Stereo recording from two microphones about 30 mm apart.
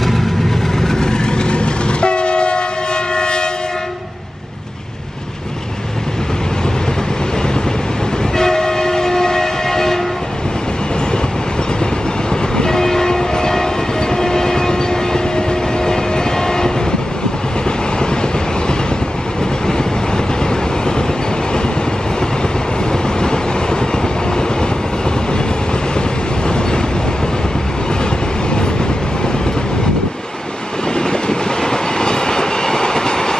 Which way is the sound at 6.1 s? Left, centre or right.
Left.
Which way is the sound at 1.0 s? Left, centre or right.
Left.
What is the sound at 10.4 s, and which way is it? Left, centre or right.
Train, left.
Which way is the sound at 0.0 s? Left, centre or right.
Centre.